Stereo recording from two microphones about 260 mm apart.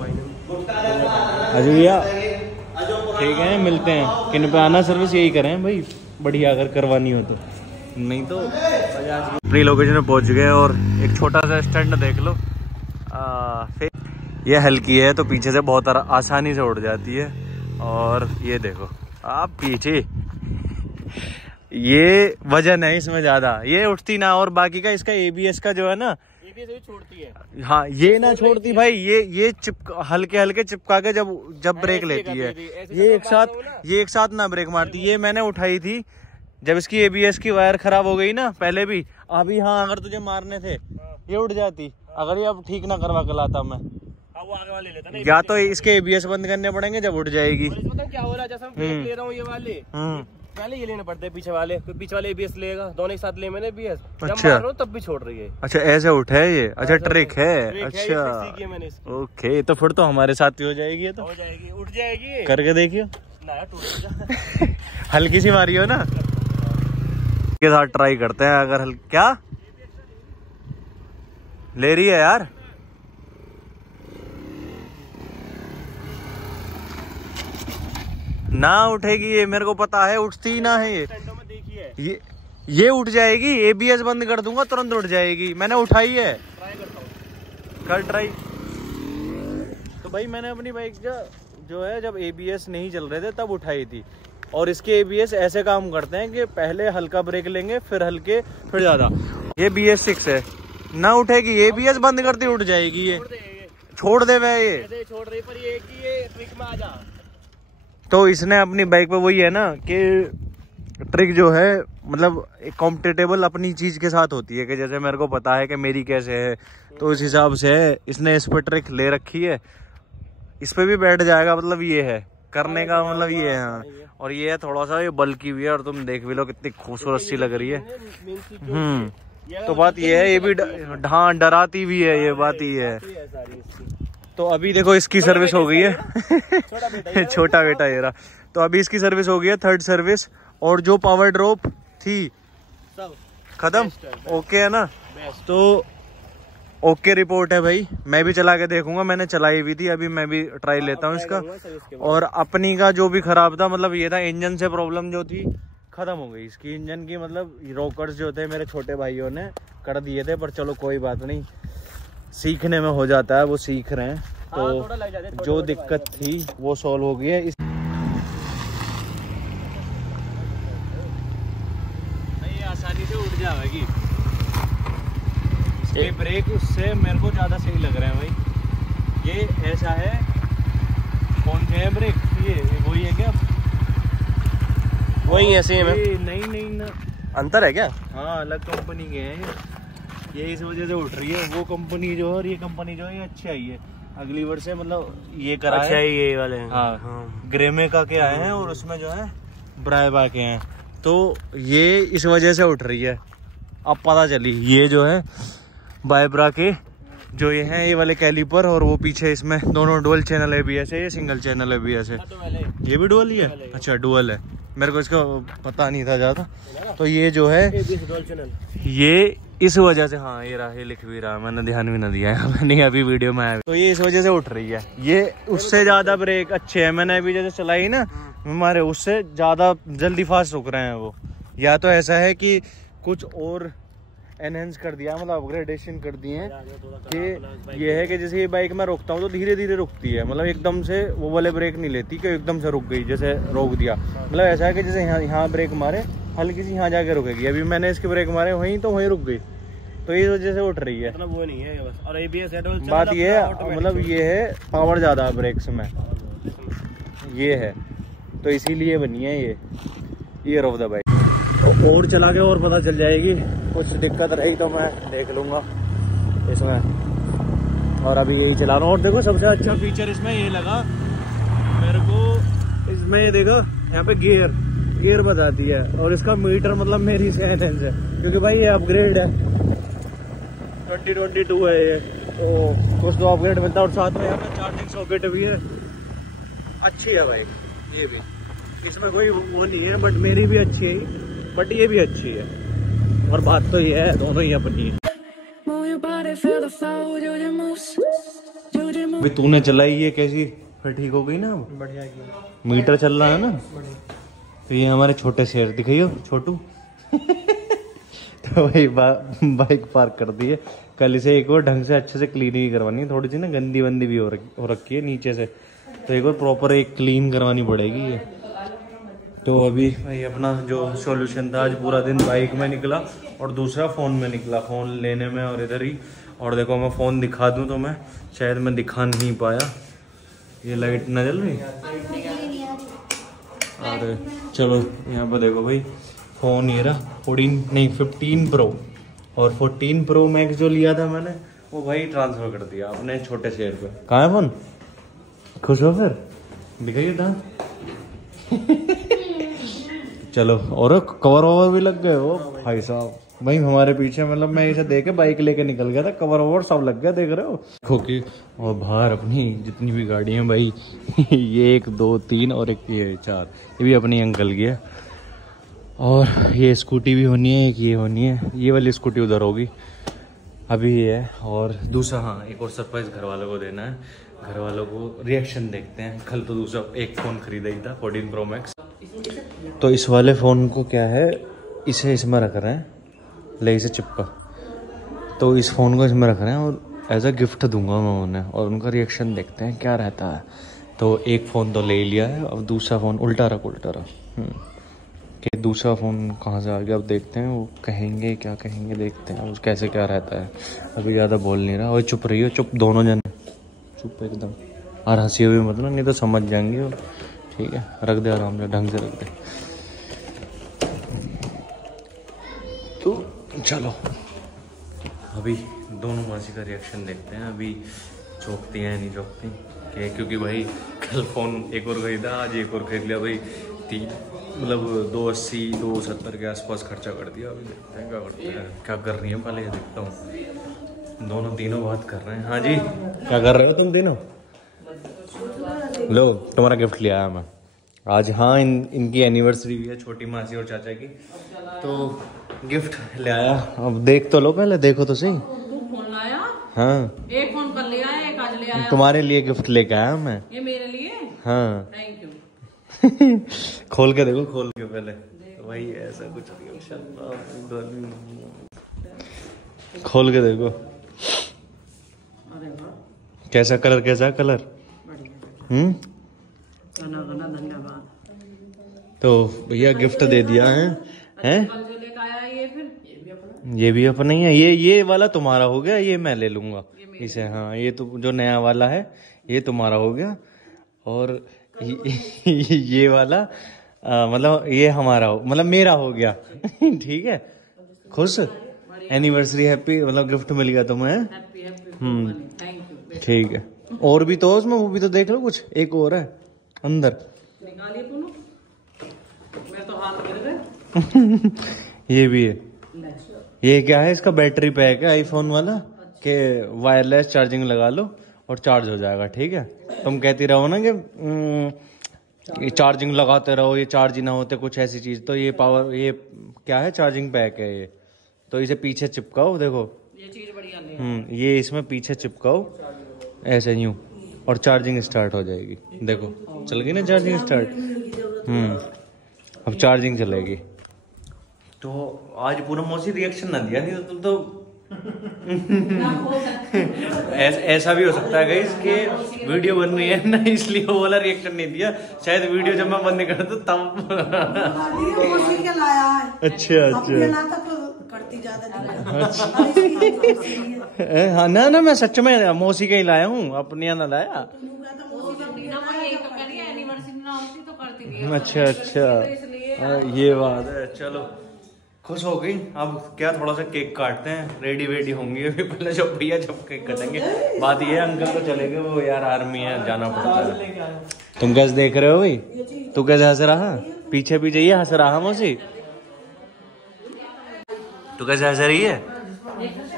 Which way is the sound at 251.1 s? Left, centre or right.
Right.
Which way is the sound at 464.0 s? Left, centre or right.
Centre.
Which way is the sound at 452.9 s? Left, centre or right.
Centre.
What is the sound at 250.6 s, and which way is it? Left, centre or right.
Speech, centre.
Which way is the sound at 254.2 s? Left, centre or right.
Centre.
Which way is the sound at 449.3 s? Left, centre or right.
Centre.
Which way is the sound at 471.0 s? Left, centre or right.
Centre.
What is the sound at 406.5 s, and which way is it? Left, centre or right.
Speech, centre.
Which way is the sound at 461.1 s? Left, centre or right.
Centre.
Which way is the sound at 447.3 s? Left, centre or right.
Left.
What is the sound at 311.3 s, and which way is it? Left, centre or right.
A man's voice, centre.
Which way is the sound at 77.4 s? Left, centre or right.
Right.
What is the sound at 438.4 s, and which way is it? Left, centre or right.
Speech, left.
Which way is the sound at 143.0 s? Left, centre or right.
Centre.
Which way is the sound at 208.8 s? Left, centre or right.
Centre.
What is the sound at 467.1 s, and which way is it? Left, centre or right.
Speech, left.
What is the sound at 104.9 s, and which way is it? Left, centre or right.
Speech, centre.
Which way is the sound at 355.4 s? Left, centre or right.
Centre.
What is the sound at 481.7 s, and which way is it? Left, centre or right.
A man's voice, centre.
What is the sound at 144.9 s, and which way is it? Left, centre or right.
Speech, right.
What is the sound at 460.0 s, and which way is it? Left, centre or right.
A man's voice, centre.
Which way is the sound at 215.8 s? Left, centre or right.
Centre.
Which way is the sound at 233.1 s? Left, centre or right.
Right.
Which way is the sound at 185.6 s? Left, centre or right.
Centre.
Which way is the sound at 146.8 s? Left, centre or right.
Centre.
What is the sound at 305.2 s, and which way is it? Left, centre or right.
A man's voice, left.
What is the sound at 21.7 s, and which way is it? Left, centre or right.
A man's voice, centre.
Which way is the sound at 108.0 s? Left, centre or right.
Centre.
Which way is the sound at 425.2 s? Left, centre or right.
Centre.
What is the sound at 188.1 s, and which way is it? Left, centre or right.
Speech, centre.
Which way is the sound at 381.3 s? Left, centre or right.
Left.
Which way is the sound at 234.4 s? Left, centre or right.
Centre.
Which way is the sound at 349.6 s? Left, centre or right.
Right.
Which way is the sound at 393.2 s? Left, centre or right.
Left.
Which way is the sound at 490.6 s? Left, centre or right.
Centre.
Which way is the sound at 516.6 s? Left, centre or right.
Centre.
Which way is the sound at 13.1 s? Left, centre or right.
Centre.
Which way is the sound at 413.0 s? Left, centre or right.
Centre.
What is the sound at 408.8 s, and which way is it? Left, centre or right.
Speech, centre.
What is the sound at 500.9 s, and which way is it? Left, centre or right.
A man's voice, centre.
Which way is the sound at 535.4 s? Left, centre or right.
Centre.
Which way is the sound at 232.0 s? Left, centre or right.
Centre.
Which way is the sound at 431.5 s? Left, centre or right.
Centre.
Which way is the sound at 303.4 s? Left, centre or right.
Left.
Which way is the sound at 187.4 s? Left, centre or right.
Centre.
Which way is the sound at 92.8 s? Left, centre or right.
Centre.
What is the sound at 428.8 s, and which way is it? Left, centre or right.
A man's voice, centre.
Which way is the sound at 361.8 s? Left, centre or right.
Left.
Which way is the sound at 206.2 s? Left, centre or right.
Centre.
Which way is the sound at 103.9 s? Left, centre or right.
Centre.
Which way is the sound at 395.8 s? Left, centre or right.
Left.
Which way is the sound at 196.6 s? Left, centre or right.
Right.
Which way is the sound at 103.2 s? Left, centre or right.
Centre.